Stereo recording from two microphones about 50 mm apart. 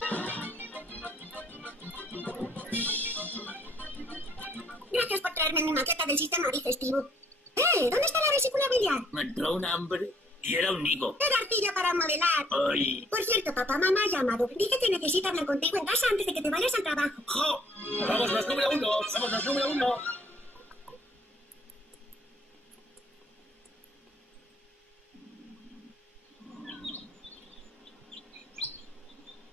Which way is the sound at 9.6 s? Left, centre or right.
Left.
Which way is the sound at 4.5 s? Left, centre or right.
Right.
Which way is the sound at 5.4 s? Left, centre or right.
Right.